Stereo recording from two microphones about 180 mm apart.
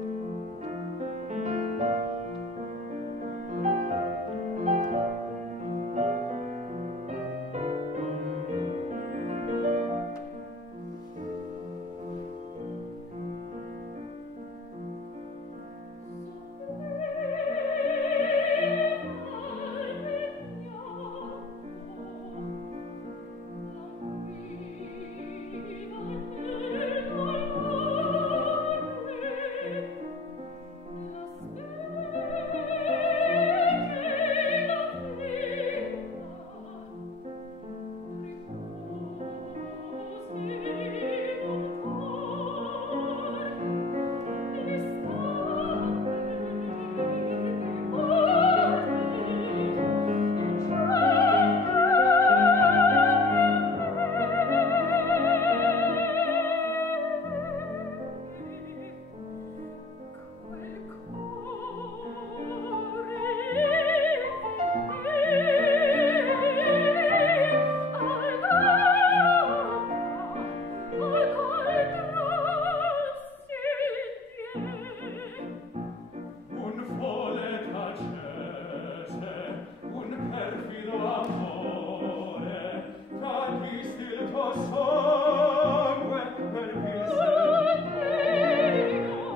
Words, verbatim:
sangue per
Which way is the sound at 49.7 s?
40° right (ahead or behind).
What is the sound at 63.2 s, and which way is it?
Opera, 10° left (ahead or behind).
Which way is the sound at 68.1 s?
10° left (ahead or behind).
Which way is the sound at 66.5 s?
10° left (ahead or behind).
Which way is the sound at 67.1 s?
10° left (ahead or behind).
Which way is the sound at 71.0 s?
10° left (ahead or behind).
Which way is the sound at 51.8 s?
10° left (ahead or behind).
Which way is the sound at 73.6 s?
10° left (ahead or behind).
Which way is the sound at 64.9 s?
10° left (ahead or behind).